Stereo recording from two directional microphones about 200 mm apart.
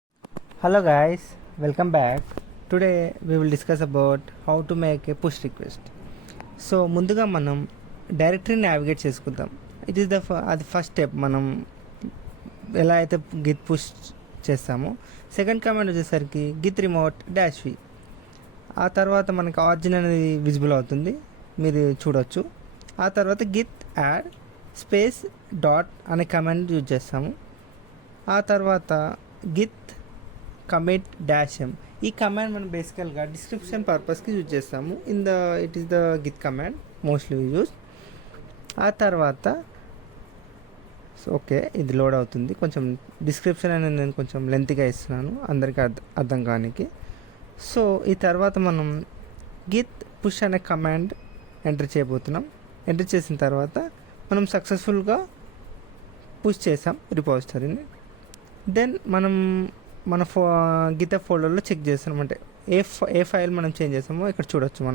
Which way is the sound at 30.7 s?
45° right (ahead or behind).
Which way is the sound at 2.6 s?
70° right (ahead or behind).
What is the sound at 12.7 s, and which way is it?
Speech, 45° right (ahead or behind).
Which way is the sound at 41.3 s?
65° right (ahead or behind).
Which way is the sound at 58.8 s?
55° right (ahead or behind).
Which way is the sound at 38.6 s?
60° right (ahead or behind).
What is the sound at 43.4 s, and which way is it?
Speech, 55° right (ahead or behind).